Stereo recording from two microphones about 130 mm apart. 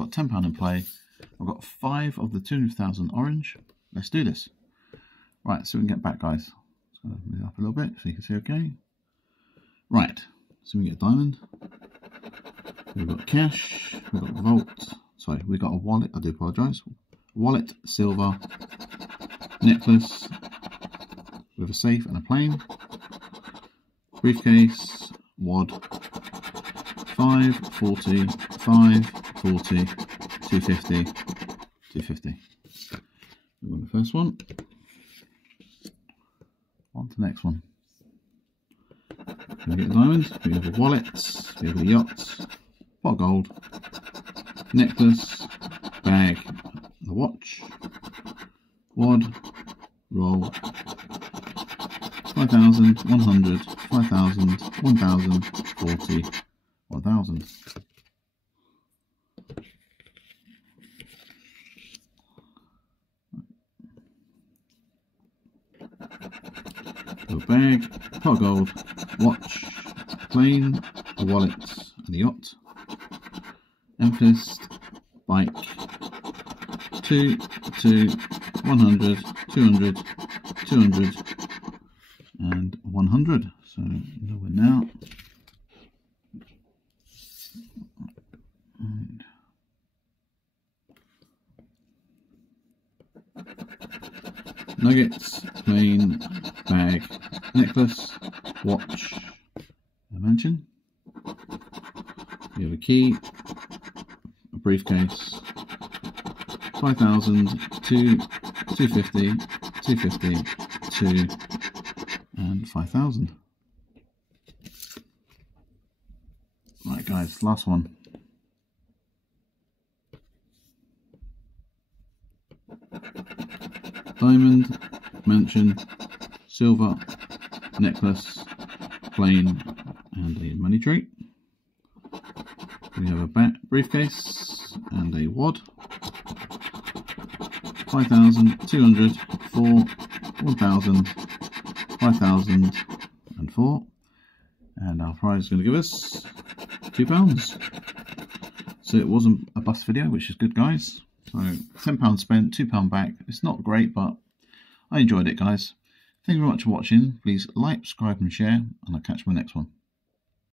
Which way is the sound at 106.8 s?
40° left (ahead or behind).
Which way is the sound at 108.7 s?
35° left (ahead or behind).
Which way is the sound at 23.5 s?
40° left (ahead or behind).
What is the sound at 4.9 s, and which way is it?
Speech, 25° left (ahead or behind).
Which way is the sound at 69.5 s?
45° left (ahead or behind).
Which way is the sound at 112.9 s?
30° left (ahead or behind).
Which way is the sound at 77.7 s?
35° left (ahead or behind).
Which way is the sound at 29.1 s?
40° left (ahead or behind).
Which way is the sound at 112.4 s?
30° left (ahead or behind).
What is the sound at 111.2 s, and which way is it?
Scratch, centre (ahead or behind).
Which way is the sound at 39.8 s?
50° left (ahead or behind).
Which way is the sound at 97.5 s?
50° left (ahead or behind).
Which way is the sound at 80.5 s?
40° left (ahead or behind).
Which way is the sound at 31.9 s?
30° left (ahead or behind).